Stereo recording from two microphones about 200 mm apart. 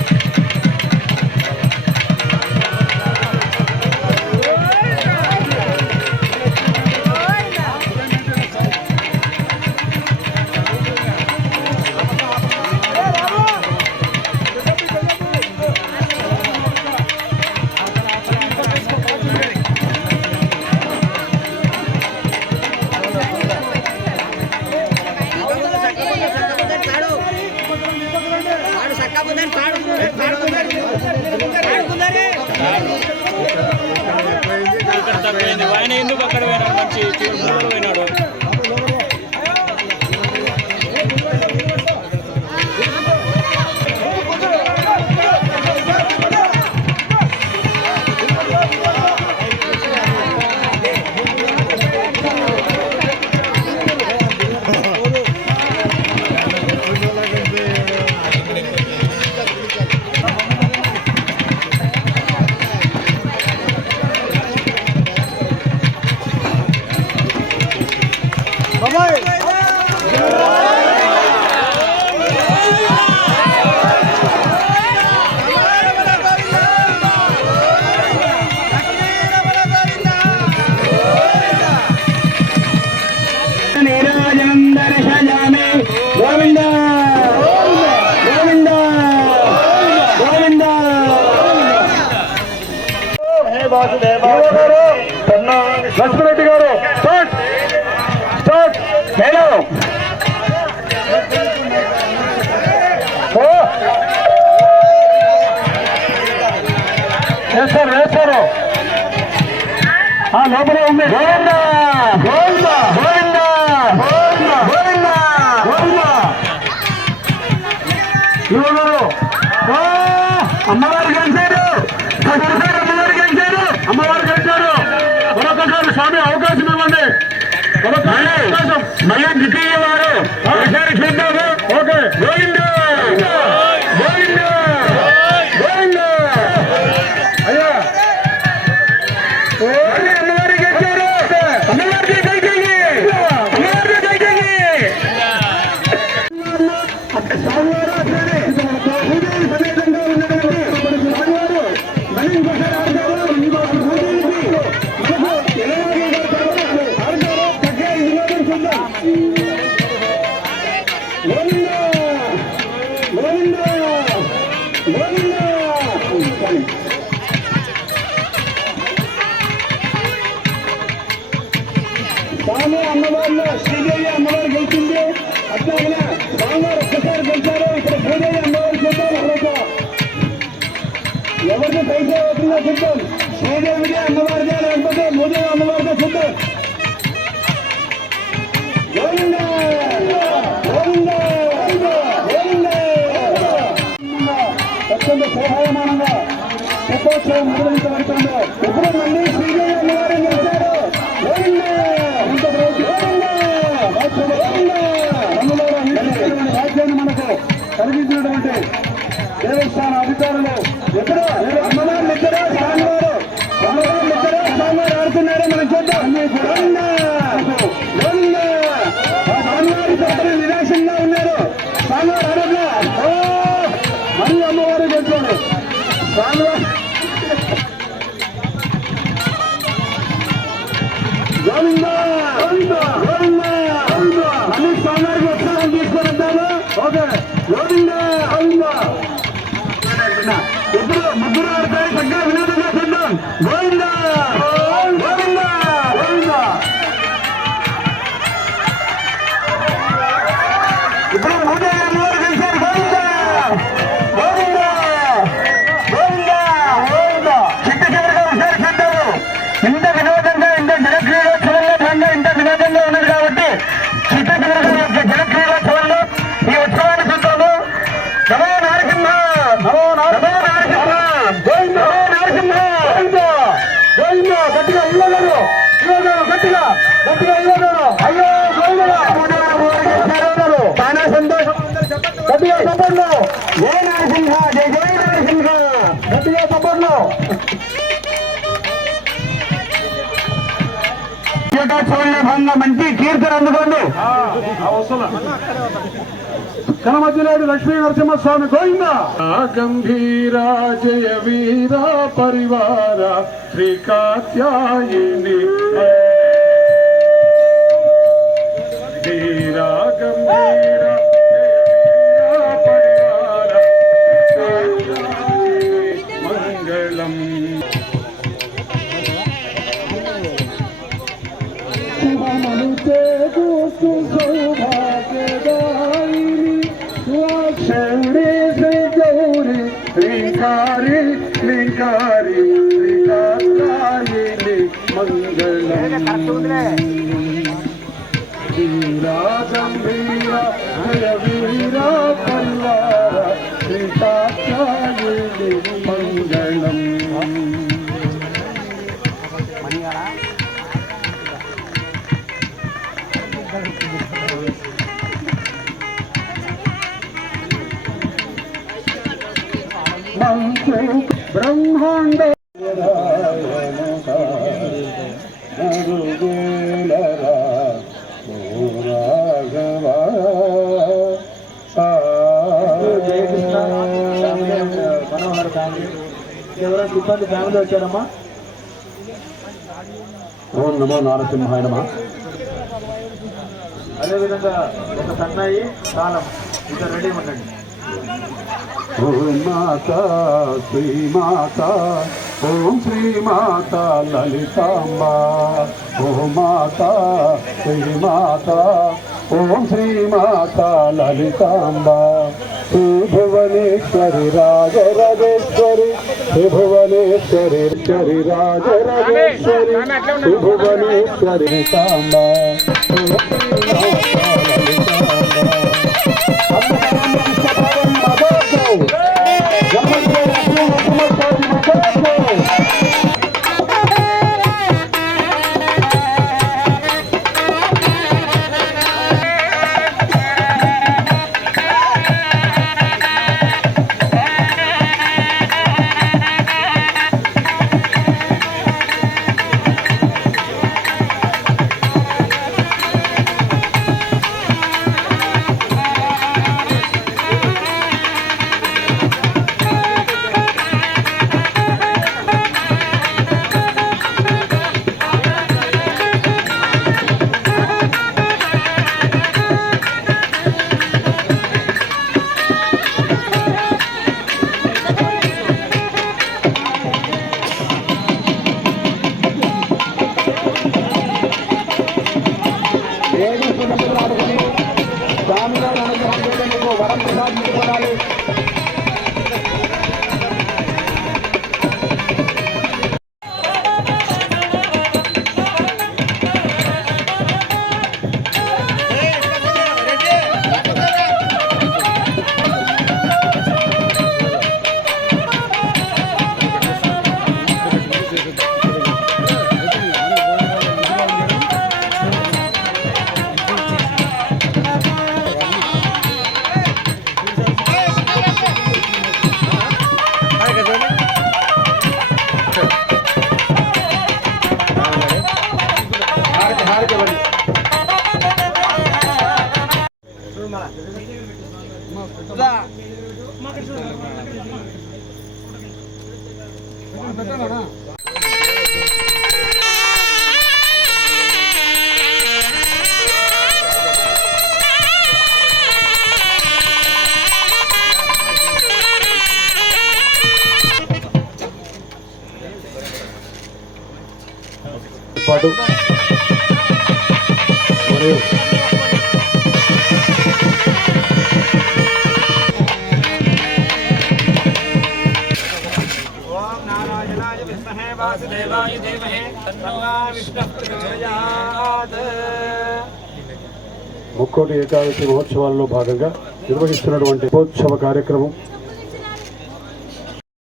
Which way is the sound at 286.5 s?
30° right (ahead or behind).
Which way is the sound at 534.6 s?
30° left (ahead or behind).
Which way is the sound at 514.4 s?
35° right (ahead or behind).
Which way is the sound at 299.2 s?
Centre (ahead or behind).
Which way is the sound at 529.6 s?
35° left (ahead or behind).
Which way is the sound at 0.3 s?
60° left (ahead or behind).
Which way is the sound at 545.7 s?
60° left (ahead or behind).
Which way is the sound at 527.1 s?
45° left (ahead or behind).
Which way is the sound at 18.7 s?
60° left (ahead or behind).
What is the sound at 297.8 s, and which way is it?
Music, centre (ahead or behind).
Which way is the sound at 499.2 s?
25° right (ahead or behind).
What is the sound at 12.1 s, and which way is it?
Music, 65° left (ahead or behind).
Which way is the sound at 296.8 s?
Centre (ahead or behind).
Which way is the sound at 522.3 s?
60° left (ahead or behind).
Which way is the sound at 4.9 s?
65° left (ahead or behind).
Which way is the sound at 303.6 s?
Centre (ahead or behind).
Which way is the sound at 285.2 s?
50° right (ahead or behind).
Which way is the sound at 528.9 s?
20° left (ahead or behind).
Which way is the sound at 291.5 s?
Centre (ahead or behind).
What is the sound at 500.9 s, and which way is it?
Music, 25° right (ahead or behind).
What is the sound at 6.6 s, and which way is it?
Music, 60° left (ahead or behind).